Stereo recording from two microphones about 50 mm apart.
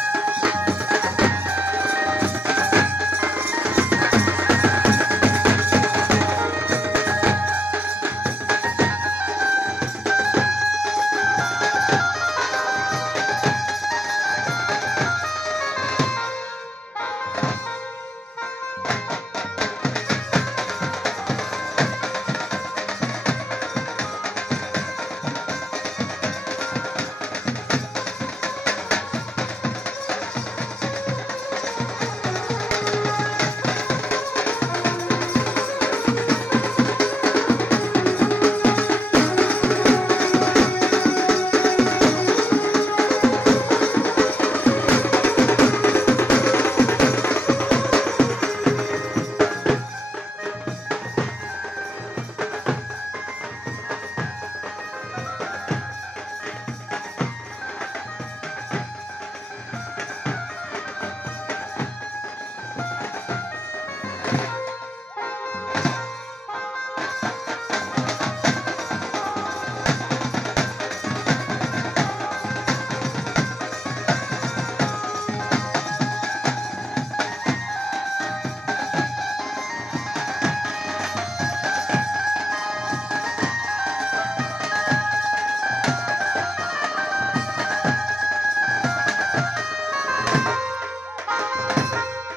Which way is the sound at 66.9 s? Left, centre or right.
Centre.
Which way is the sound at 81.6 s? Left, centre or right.
Centre.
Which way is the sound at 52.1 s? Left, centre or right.
Centre.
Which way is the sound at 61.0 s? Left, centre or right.
Left.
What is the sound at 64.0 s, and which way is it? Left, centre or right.
Music, left.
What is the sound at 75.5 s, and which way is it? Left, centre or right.
Music, centre.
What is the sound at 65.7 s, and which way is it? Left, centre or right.
Music, centre.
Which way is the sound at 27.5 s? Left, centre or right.
Left.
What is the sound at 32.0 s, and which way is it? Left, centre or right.
Music, left.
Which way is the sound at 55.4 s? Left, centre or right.
Centre.